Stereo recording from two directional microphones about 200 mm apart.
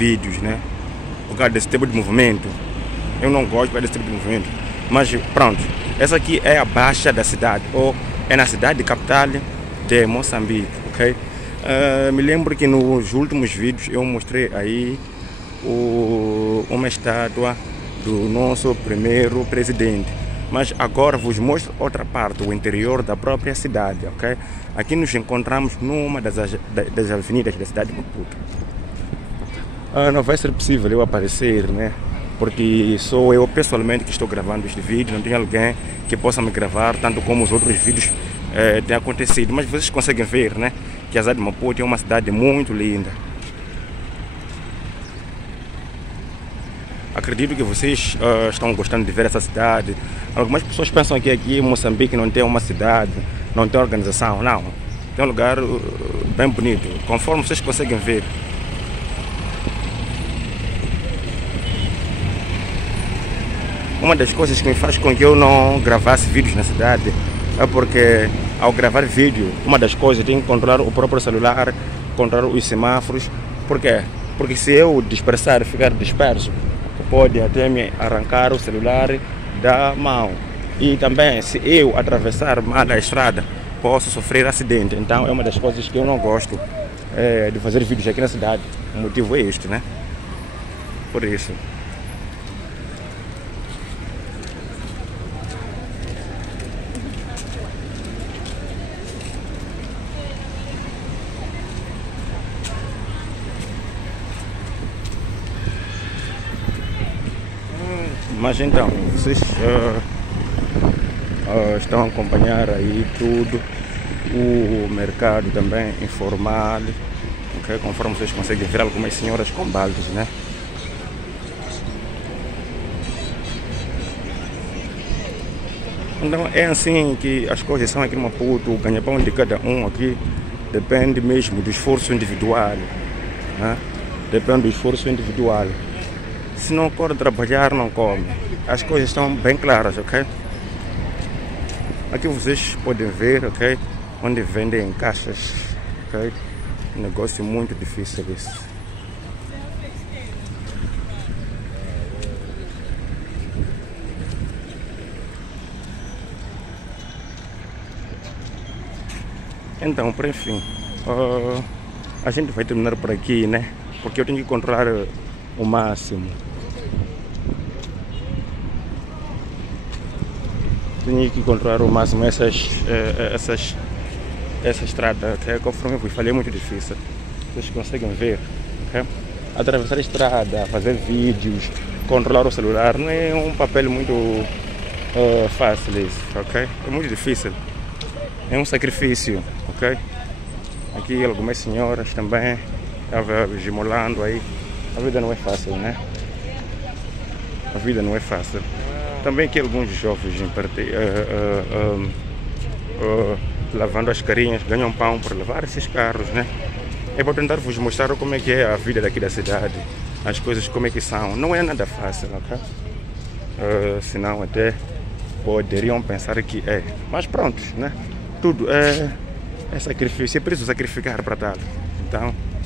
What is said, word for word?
vídeos, né? Por causa desse tipo de movimento. Eu não gosto desse tipo de movimento. Mas pronto, essa aqui é a baixa da cidade, ou é na cidade capital de Moçambique, ok? Uh, me lembro que nos últimos vídeos eu mostrei aí o, uma estátua do nosso primeiro presidente. Mas agora vos mostro outra parte, o interior da própria cidade, ok? Aqui nos encontramos numa das, das avenidas da cidade de Maputo. Uh, não vai ser possível eu aparecer, né? Porque sou eu pessoalmente que estou gravando este vídeo, não tem alguém que possa me gravar, tanto como os outros vídeos eh, têm acontecido. Mas vocês conseguem ver, né? Que a cidade de Maputo é uma cidade muito linda. Acredito que vocês uh, estão gostando de ver essa cidade. Algumas pessoas pensam que aqui em Moçambique não tem uma cidade, não tem organização. Não, tem um lugar uh, bem bonito, conforme vocês conseguem ver. Uma das coisas que me faz com que eu não gravasse vídeos na cidade é porque ao gravar vídeo, uma das coisas tem que controlar o próprio celular, controlar os semáforos. Por quê? Porque se eu dispersar e ficar disperso, pode até me arrancar o celular da mão. E também, se eu atravessar mal a estrada, posso sofrer acidente. Então é uma das coisas que eu não gosto é, de fazer vídeos aqui na cidade. O motivo é este, né? Por isso. Mas então, vocês uh, uh, estão a acompanhar aí tudo, o mercado também informal, okay? Conforme vocês conseguem ver algumas senhoras com baldes, né? Então é assim que as coisas são aqui no Maputo. O ganha-pão de cada um aqui depende mesmo do esforço individual, né? Depende do esforço individual. Se não for trabalhar, não come. As coisas estão bem claras, ok? Aqui vocês podem ver, ok? Onde vendem caixas, ok? Um negócio muito difícil esse. Então, por enfim, uh, a gente vai terminar por aqui, né? Porque eu tenho que controlar o máximo. Tenho que controlar o máximo essas, essas, essa estrada, que conforme eu falei é muito difícil. Vocês conseguem ver, okay? Atravessar a estrada, fazer vídeos, controlar o celular, não é um papel muito uh, fácil isso, ok? É muito difícil, é um sacrifício, ok? Aqui algumas senhoras também estavam esmolando aí. A vida não é fácil, né? A vida não é fácil. Também aqui alguns jovens uh, uh, uh, uh, lavando as carinhas, ganham pão por lavar esses carros, né? É para tentar vos mostrar como é que é a vida daqui da cidade, as coisas como é que são. Não é nada fácil, ok? Uh, senão até poderiam pensar que é. Mas pronto, né? Tudo é, é sacrifício, é preciso sacrificar para tal. Então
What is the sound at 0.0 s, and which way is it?
Speech, 10° right (ahead or behind).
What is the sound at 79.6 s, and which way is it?
A man's voice, 15° right (ahead or behind).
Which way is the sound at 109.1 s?
15° right (ahead or behind).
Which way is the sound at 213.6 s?
Centre (ahead or behind).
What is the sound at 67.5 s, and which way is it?
A man's voice, 15° right (ahead or behind).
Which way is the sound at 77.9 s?
15° right (ahead or behind).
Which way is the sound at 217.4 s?
15° right (ahead or behind).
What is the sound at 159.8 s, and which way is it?
Speech, 5° right (ahead or behind).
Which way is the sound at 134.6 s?
30° right (ahead or behind).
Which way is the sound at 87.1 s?
15° right (ahead or behind).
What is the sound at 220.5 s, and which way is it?
Speech, 5° right (ahead or behind).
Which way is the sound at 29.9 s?
20° right (ahead or behind).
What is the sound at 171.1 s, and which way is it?
Speech, 25° right (ahead or behind).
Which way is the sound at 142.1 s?
10° right (ahead or behind).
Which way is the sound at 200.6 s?
Centre (ahead or behind).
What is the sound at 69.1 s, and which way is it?
Speech, 20° right (ahead or behind).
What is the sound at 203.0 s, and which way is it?
Speech, centre (ahead or behind).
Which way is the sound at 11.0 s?
5° left (ahead or behind).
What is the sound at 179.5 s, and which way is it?
Speech, 25° right (ahead or behind).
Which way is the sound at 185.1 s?
35° right (ahead or behind).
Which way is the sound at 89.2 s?
20° right (ahead or behind).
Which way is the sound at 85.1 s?
30° right (ahead or behind).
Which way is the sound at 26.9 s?
15° right (ahead or behind).